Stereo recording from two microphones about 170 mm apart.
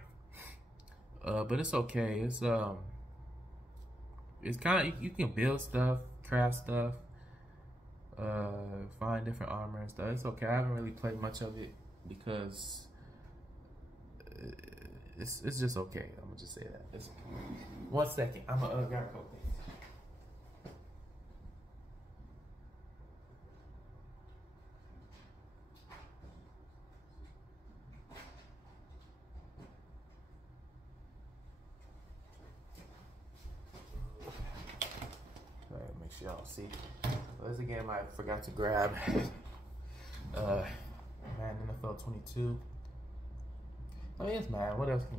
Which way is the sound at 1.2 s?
5° right (ahead or behind).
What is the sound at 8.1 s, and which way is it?
Speech, 10° right (ahead or behind).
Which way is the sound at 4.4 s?
10° right (ahead or behind).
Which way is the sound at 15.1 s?
15° right (ahead or behind).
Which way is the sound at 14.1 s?
15° right (ahead or behind).